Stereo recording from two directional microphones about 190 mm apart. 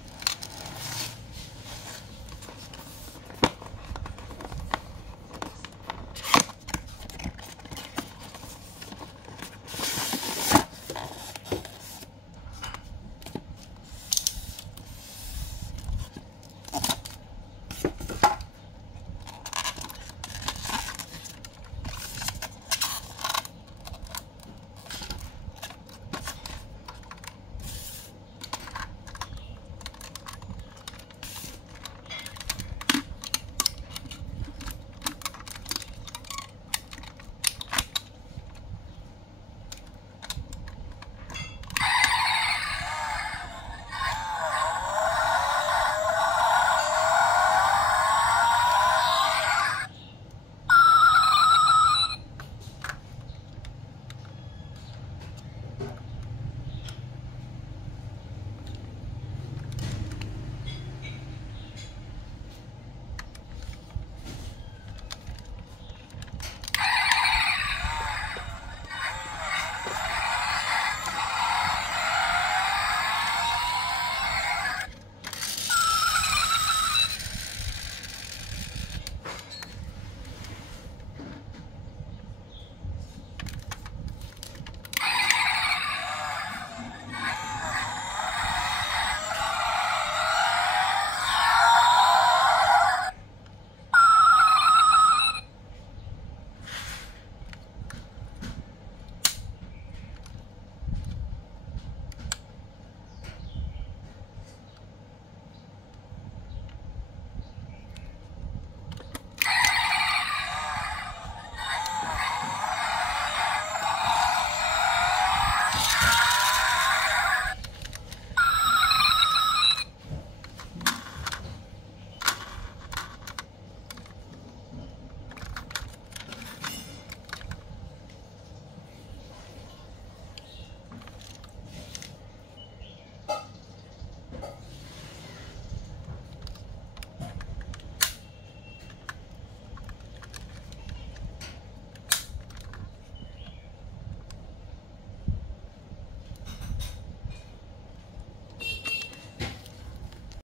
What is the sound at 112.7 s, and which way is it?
Music, 5° right (ahead or behind).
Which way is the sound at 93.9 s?
10° right (ahead or behind).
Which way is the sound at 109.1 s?
10° right (ahead or behind).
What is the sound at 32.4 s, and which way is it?
Typing, 5° right (ahead or behind).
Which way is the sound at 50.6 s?
Centre (ahead or behind).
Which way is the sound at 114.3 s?
20° left (ahead or behind).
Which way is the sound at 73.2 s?
20° right (ahead or behind).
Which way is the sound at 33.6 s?
Centre (ahead or behind).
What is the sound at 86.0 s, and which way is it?
Crowd, 5° left (ahead or behind).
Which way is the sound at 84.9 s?
5° left (ahead or behind).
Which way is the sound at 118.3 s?
Centre (ahead or behind).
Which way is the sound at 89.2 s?
Centre (ahead or behind).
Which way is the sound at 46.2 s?
Centre (ahead or behind).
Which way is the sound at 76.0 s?
Centre (ahead or behind).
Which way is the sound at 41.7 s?
Centre (ahead or behind).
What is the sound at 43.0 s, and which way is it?
Music, centre (ahead or behind).